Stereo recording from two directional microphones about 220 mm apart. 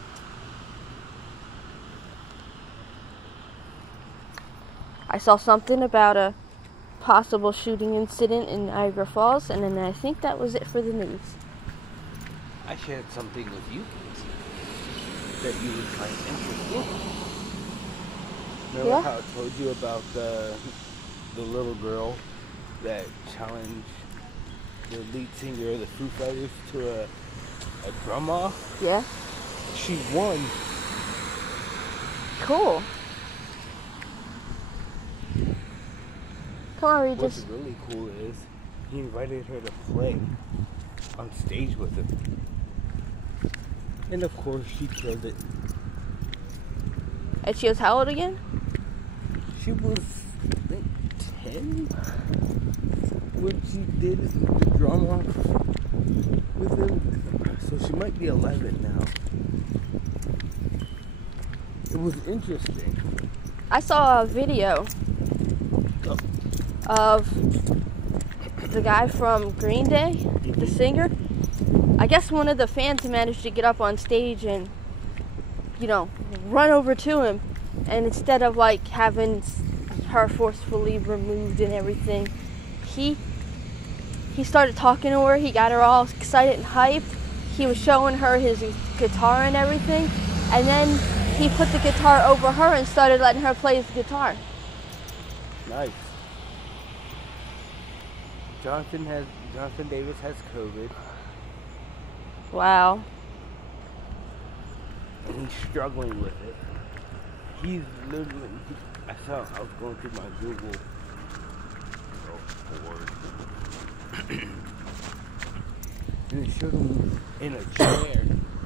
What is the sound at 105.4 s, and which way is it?
Speech, centre (ahead or behind).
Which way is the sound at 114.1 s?
5° right (ahead or behind).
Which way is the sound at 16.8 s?
25° left (ahead or behind).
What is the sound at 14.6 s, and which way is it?
Vehicle, 45° left (ahead or behind).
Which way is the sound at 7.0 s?
20° left (ahead or behind).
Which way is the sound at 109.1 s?
5° right (ahead or behind).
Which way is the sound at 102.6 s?
30° left (ahead or behind).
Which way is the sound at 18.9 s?
15° left (ahead or behind).